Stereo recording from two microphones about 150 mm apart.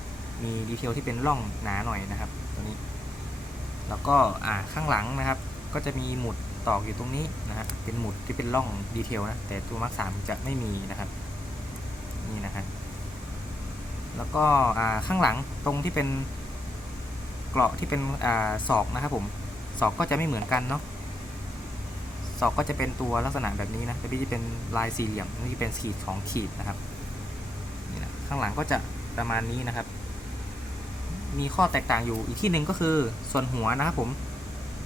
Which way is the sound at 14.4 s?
15° left (ahead or behind).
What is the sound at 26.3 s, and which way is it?
Speech, 20° left (ahead or behind).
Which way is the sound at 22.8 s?
10° left (ahead or behind).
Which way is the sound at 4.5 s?
5° left (ahead or behind).